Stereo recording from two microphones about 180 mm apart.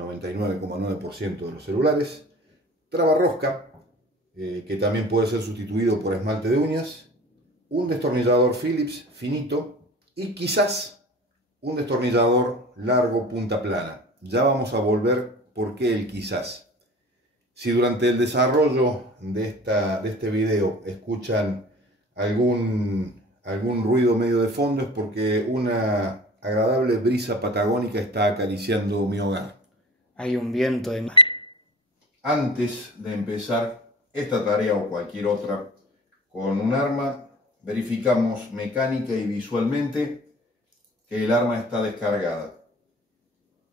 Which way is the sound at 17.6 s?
70° right (ahead or behind).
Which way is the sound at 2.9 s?
60° right (ahead or behind).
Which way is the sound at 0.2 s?
60° right (ahead or behind).